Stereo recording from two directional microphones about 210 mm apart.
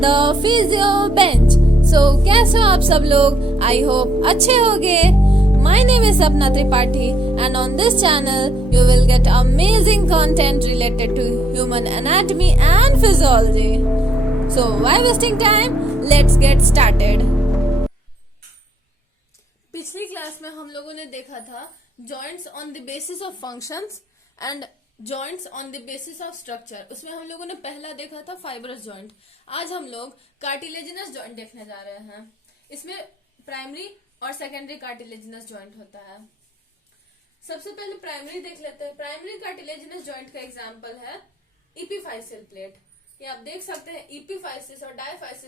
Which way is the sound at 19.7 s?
10° left (ahead or behind).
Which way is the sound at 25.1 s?
35° left (ahead or behind).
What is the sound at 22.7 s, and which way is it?
A woman's voice, 35° left (ahead or behind).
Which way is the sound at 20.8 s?
35° left (ahead or behind).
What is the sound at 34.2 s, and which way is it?
A woman's voice, 45° left (ahead or behind).